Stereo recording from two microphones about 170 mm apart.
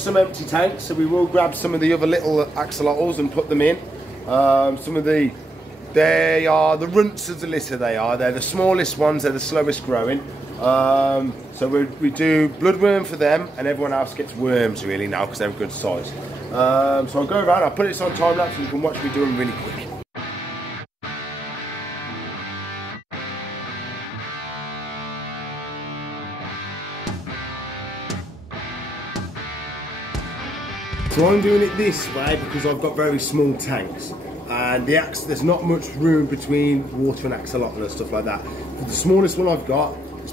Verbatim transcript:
Some empty tanks, so we will grab some of the other little axolotls and put them in. Um, some of the, they are the runts of the litter, they are. They're the smallest ones, they're the slowest growing. Um, so we, we do bloodworm for them, and everyone else gets worms really now because they're a good size. Um, so I'll go around, I'll put this on time lapse and you can watch me do them really quick. So I'm doing it this way because I've got very small tanks and the ax there's not much room between water and axolotl and stuff like that. For the smallest one I've got,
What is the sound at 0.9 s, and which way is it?
A man's voice, 15° left (ahead or behind).